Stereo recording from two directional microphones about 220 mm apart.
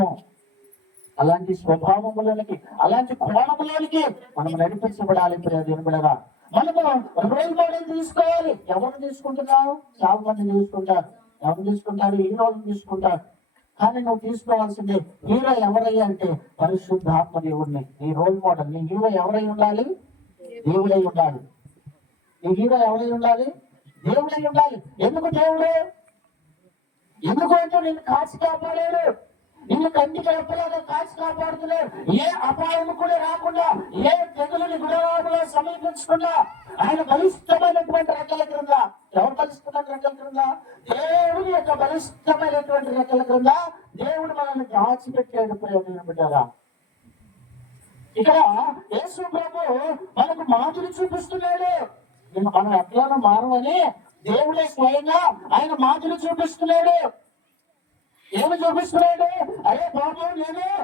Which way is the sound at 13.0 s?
15° left (ahead or behind).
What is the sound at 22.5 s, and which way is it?
A man's voice, 15° left (ahead or behind).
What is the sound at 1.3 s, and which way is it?
Speech, 15° left (ahead or behind).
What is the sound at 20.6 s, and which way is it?
Speech, 15° left (ahead or behind).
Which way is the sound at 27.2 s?
15° left (ahead or behind).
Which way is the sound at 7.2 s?
20° left (ahead or behind).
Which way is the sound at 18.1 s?
15° left (ahead or behind).